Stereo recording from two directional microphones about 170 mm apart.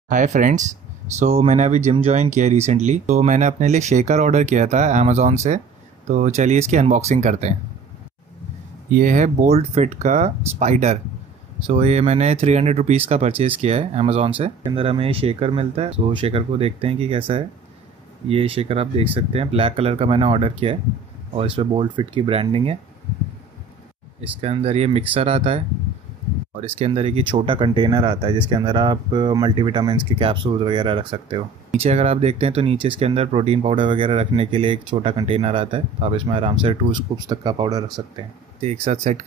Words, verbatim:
Hi friends. सो मैंने अभी gym join किया रिसेंटली, तो मैंने अपने लिए शेकर ऑर्डर किया था अमेज़ॉन से। तो चलिए इसकी अनबॉक्सिंग करते हैं। ये है बोल्ड फिट का स्पाइडर। सो ये मैंने थ्री हंड्रेड रुपीज़ का परचेज़ किया है अमेज़ॉन से। इसके अंदर हमें शेकर मिलता है। सो शेकर को देखते हैं कि कैसा है। ये शेकर आप देख सकते हैं, ब्लैक कलर का मैंने ऑर्डर किया है और इस पर बोल्ड फिट की ब्रांडिंग है। इसके अंदर ये मिक्सर आता है और इसके अंदर एक छोटा कंटेनर आता है जिसके अंदर आप मल्टीविटामिन्स के कैप्सूल वगैरह रख सकते हो। नीचे अगर आप देखते हैं तो नीचे इसके अंदर प्रोटीन पाउडर वगैरह रखने के लिए एक छोटा कंटेनर आता है। आप इसमें आराम से टू स्कूप्स तक का पाउडर रख सकते हैं। तो एक साथ सेट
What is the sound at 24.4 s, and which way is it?
Speech, 35° right (ahead or behind).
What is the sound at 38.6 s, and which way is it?
Speech, 40° right (ahead or behind).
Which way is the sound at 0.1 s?
45° right (ahead or behind).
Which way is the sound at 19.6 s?
35° right (ahead or behind).